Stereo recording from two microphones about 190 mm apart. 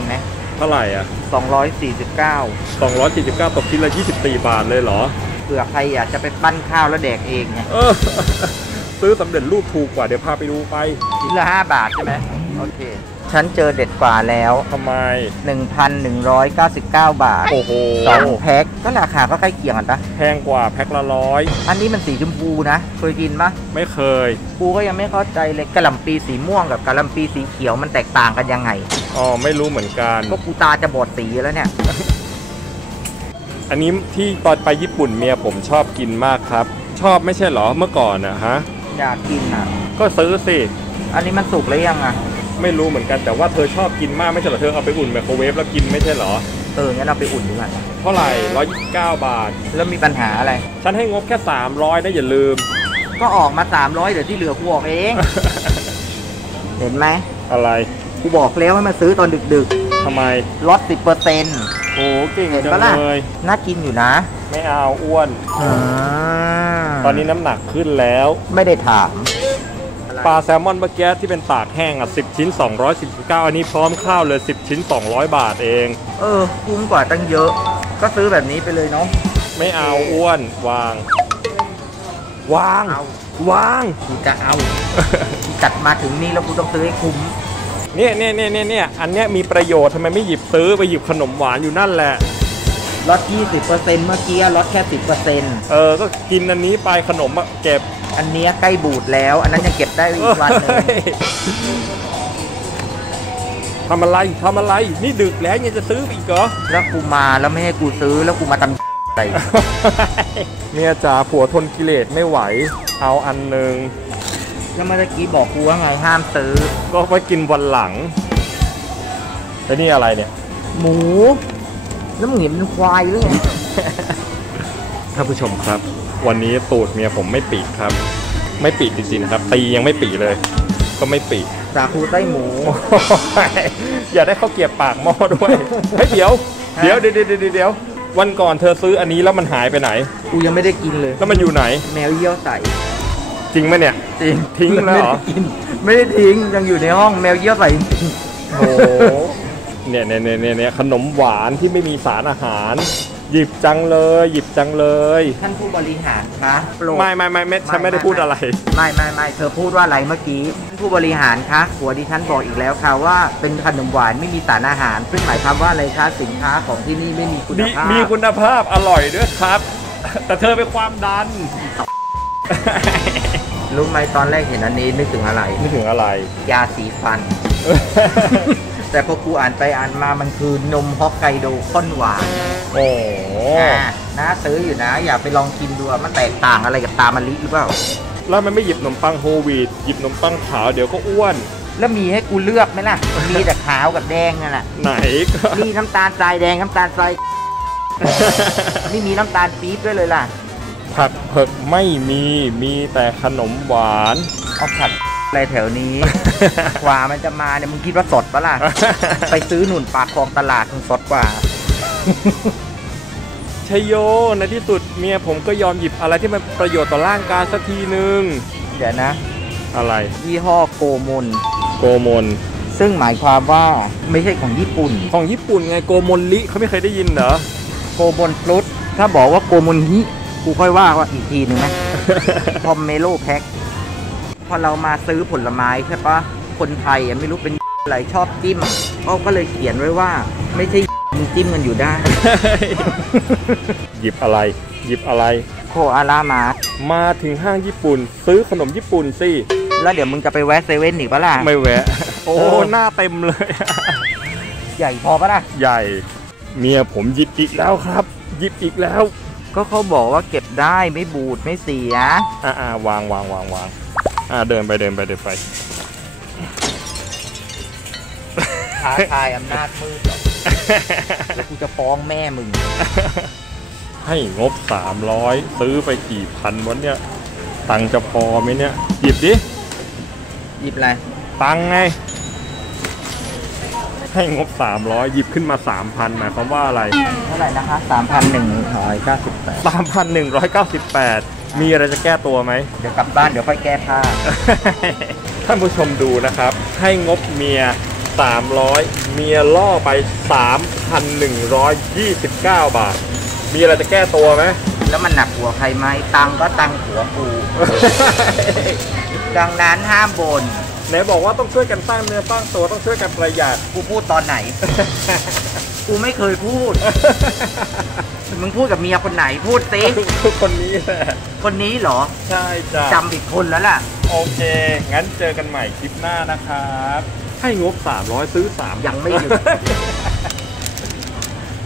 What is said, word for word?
ไหมเท่าไหร่อ่ะสองร้อยสี่สิบเก้า สองร้อยสี่สิบเก้าตกชิ้นละยี่สิบสี่บาทเลยเหรอเผื่อใครอยากจะไปปั้นข้าวแล้วแดกเองไงซื้อสำเร็จรูปถูกกว่าเดี๋ยวพาไปดูไปชิ้นละห้าบาทใช่ไหมโอเคฉันเจอเด็ดกว่าแล้วทำไม หนึ่งพันหนึ่งร้อยเก้าสิบเก้า บาทโอ้โหสองแพ็คก็ราคาก็ใกล้เคียงกันปะแพงกว่าแพ็คละร้อยอันนี้มันสีชมพูนะเคยกินปะไม่เคยกูก็ยังไม่เข้าใจเลยกะหล่ำปีสีม่วงกับกะหล่ำปีสีเขียวมันแตกต่างกันยังไงอ๋อไม่รู้เหมือนกันก็กูตาจะบอดสีแล้วเนี่ย อันนี้ที่ตอนไปญี่ปุ่นเมียผมชอบกินมากครับชอบไม่ใช่หรอเมื่อก่อนอะฮะอยากกินอ่ะก็ซื้อสิอันนี้มันสุกหรือยังอะไม่รู้เหมือนกันแต่ว่าเธอชอบกินมากไม่ใช่เหรอเธอเอาไปอุ่นไมโครเวฟแล้วกินไม่ใช่เหรอเอองั้นเอาไปอุ่นดีกว่าเท่าไหร่หนึ่งร้อยยี่สิบเก้าบาทแล้วมีปัญหาอะไรฉันให้งบแค่สามร้อยนะอย่าลืมก็ออกมาสามร้อยเดี๋ยวที่เหลือกูออกเอง เห็นไหมอะไรกูบอกแล้วให้มาซื้อตอนดึกๆทำไมลด สิบเปอร์เซ็นต์ โอ้เก่งจังเลยน่ากินอยู่นะไม่เอาอ้วนตอนนี้น้ำหนักขึ้นแล้วไม่ได้ถามปลาแซลมอนเมื่อกี้ที่เป็นตากแห้งอ่ะสิบชิ้นสองร้อยสิบเก้าอันนี้พร้อมข้าวเลยสิบชิ้นสองร้อยบาทเองเออคุ้มกว่าตั้งเยอะก็ซื้อแบบนี้ไปเลยเนาะไม่เอาอ้วนวางวางวางกูจะเอาจัดมาถึงนี่แล้วกูต้องซื้อให้คุ้มเนี่ยเนี่ยเนี่ยเนี่ยเนี่ยอันเนี้ยมีประโยชน์ทำไมไม่หยิบซื้อไปหยิบขนมหวานอยู่นั่นแหละลด ยี่สิบเปอร์เซ็นต์ เมื่อกี้ลดแค่ สิบเปอร์เซ็นต์ เออก็กินอันนี้ไปขนมเก็บอันนี้ใกล้บูดแล้วอันนั้นยังเก็บได้อีกวันนึงทำอะไรทำอะไรนี่ดึกแล้วยังจะซื้ออีกเหรอแล้วกูมาแล้วไม่ให้กูซื้อแล้วกูมาทำอะไรเมียจ๋าผัวทนกิเลสไม่ไหวเอาอันหนึ่งแล้วเมื่อกี้บอกกูว่าไงห้ามซื้อก็ไว้กินวันหลังแล้วนี่อะไรเนี่ยหมูแล้วมึงเห็นเป็นควายหรือไงท่านผู้ชมครับวันนี้ตูดเมียผมไม่ปีกครับไม่ปีกจริงๆครับตียังไม่ปีเลยก็ไม่ปีกสาคูไส้หมูอย่าได้ข้าวเกรี๊ยวปากหม้อด้วยเฮ้ยเดี๋ยวเดี๋ยวเดี๋ยวเดี๋ยวเดี๋ยววันก่อนเธอซื้ออันนี้แล้วมันหายไปไหนกูยังไม่ได้กินเลยแล้วมันอยู่ไหนแมวเยี่ยวใส่จริงไหมเนี่ยจริงทิ้งแล้วเหรอไม่ได้ทิ้งยังอยู่ในห้องแมวเยี่ยวใส่จริงโอ้เนี่ยเนี่ยเนี่ยเนี่ยขนมหวานที่ไม่มีสารอาหารหยิบจังเลยหยิบจังเลยท่านผู้บริหารคะไม่ไม่ไม่ไม่ฉันไม่ได้พูดอะไรไม่ไม่ไม่เธอพูดว่าอะไรเมื่อกี้ท่านผู้บริหารคะหัวดิฉันบอกอีกแล้วค่ะว่าเป็นขนมหวานไม่มีสารอาหารซึ่งหมายความว่าอะไรคะสินค้าของที่นี่ไม่มีคุณภาพมีคุณภาพอร่อยด้วยครับแต่เธอเป็นความดัน รู้ไหมตอนแรกเห็นอันนี้นึกถึงอะไรนึกถึงอะไรยาสีฟัน แต่พอกูอ่านไปอ่านมามันคือนมฮอกไกโดข้นหวานโอ้น่าซื้ออยู่นะอยากไปลองกินดูมันแตกต่างอะไรกับตามะลิหรือเปล่าแล้วมันไม่หยิบขนมปังโฮลวีตหยิบขนมปังขาวเดี๋ยวก็อ้วนแล้วมีให้กูเลือกไหมล่ะมีแต่ขาวกับแดงนั่นแหละไหนมีน้ำตาลทรายแดงน้ำตาลทรายไม่มีน้ำตาลปี๊บด้วยเลยล่ะผักเผือกไม่มีมีแต่ขนมหวานเอาผัดอะไรแถวนี้กว่ามันจะมาเนี่ยมึงคิดว่าสดปะล่ะไปซื้อหนุนปลาคลองตลาดมันสดกว่าชัยโยในที่สุดเมียผมก็ยอมหยิบอะไรที่มันประโยชน์ต่อร่างกายสักทีนึงเดี๋ยวนะอะไรยี่ห้อโกมลโกมลซึ่งหมายความว่าไม่ใช่ของญี่ปุ่นของญี่ปุ่นไงโกมลลิเขาไม่เคยได้ยินเหรอโกมลฟลุตถ้าบอกว่าโกมลฮิกูค่อยว่าว่าอีกทีหนึ่งไหมพอมเมโลแพ็คพอเรามาซื้อผลไม้ใช่ปะคนไทยไม่รู้เป็นอะไรชอบจิ้มเขาก็เลยเขียนไว้ว่าไม่ใช่มึงจิ้มกันอยู่ได้ หยิบอะไรหยิบอะไรโคอาล่ามามาถึงห้างญี่ปุ่นซื้อขนมญี่ปุ่นสิแล้วเดี๋ยวมึงจะไปแวะเซเว่นอีกปะล่ะไม่แวะโอ้หน้าเต็มเลยใหญ่พอปะล่ะใหญ่เมียผมหยิบอีกแล้วครับหยิบอีกแล้วก็เขาบอกว่าเก็บได้ไม่บูดไม่เสียอ่าอ่าวางวางวางวางอ่าเดินไปเดินไปเดินไปท้าทายอำนาจมืดแล้วกูจะฟ้องแม่มึงให้งบสามร้อยซื้อไปกี่พันวันเนี้ยตังจะพอไหมเนี่ยหยิบดิหยิบอะไรตังไงให้งบสามร้อยหยิบขึ้นมาสามพันหมายความว่าอะไรเท่าไหร่นะคะสามพันหนึ่งร้อยเก้าสิบแปดสามพันหนึ่งร้อยเก้าสิบแปดมีอะไรจะแก้ตัวไหมเดี๋ยวกลับบ้านเดี๋ยวค่อยแก้ผ้าท่านผู้ชมดูนะครับให้งบเมียสามร้อยเมียล่อไป สามพันหนึ่งร้อยยี่สิบเก้า บาทมีอะไรจะแก้ตัวไหมแล้วมันหนักหัวใครไหมตังก็ตังหัวกู ดังนั้นห้ามบ่นไหนบอกว่าต้องช่วยกันสร้างเนื้อสร้างตัวต้องช่วยกันประหยัดกูพูดตอนไหน กูไม่เคยพูด มึงพูดกับเมียคนไหนพูดสิคนนี้แหละคนนี้เหรอใช่จ้ะจำผิดคนแล้วล่ะโอเคงั้นเจอกันใหม่คลิปหน้านะครับให้งบสามร้อยซื้อสามยังไม่หยุด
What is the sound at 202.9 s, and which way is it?
Speech, 15° right (ahead or behind).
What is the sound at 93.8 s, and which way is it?
Speech, 30° left (ahead or behind).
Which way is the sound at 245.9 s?
5° left (ahead or behind).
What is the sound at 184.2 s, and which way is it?
Speech, centre (ahead or behind).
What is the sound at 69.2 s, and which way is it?
Music, centre (ahead or behind).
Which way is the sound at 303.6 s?
10° left (ahead or behind).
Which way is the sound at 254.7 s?
15° left (ahead or behind).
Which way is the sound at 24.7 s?
5° left (ahead or behind).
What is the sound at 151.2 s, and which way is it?
Speech, 20° right (ahead or behind).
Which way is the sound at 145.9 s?
10° left (ahead or behind).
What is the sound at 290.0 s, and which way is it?
Speech, 20° left (ahead or behind).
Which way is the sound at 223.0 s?
25° left (ahead or behind).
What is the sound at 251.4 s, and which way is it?
Speech, 15° right (ahead or behind).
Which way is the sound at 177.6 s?
20° left (ahead or behind).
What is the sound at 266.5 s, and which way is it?
Breaking, centre (ahead or behind).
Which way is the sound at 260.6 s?
Centre (ahead or behind).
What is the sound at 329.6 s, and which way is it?
Speech, centre (ahead or behind).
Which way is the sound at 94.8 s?
25° left (ahead or behind).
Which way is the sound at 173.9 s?
10° left (ahead or behind).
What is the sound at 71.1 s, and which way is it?
Speech, 5° right (ahead or behind).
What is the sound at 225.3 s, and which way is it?
Speech, 15° right (ahead or behind).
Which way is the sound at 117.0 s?
15° right (ahead or behind).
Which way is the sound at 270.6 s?
15° right (ahead or behind).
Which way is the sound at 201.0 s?
15° right (ahead or behind).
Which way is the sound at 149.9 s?
5° right (ahead or behind).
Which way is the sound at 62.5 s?
15° right (ahead or behind).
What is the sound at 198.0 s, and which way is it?
Speech, centre (ahead or behind).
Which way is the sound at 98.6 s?
10° left (ahead or behind).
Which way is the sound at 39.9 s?
10° right (ahead or behind).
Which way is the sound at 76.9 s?
5° left (ahead or behind).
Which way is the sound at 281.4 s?
10° right (ahead or behind).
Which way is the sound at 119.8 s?
20° right (ahead or behind).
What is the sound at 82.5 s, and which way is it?
Speech, 20° right (ahead or behind).